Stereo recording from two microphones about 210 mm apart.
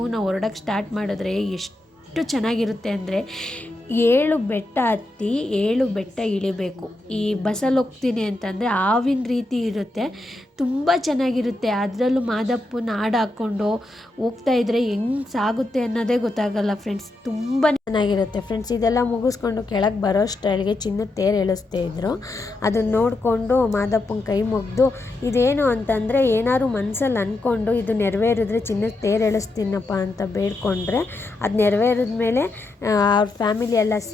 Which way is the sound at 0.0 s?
Centre (ahead or behind).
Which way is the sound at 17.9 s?
20° left (ahead or behind).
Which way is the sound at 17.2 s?
5° left (ahead or behind).